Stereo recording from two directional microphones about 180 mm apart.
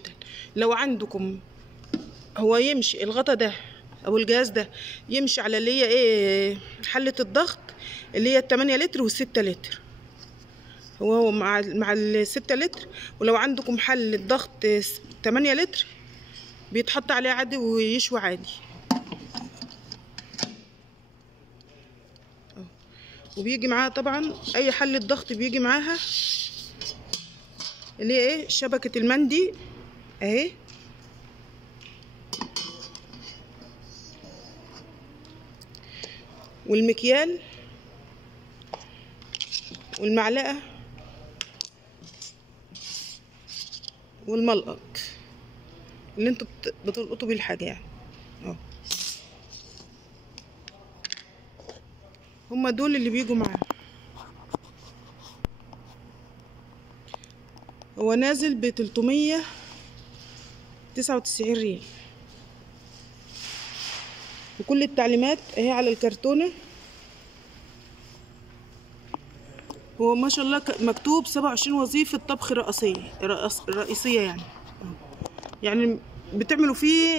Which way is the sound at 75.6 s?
10° left (ahead or behind).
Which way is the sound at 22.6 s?
5° left (ahead or behind).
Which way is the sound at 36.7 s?
20° left (ahead or behind).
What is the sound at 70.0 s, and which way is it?
Speech, 5° left (ahead or behind).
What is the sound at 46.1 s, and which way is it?
Speech, 15° left (ahead or behind).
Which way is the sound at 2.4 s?
10° left (ahead or behind).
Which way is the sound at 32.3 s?
15° left (ahead or behind).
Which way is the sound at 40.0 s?
15° left (ahead or behind).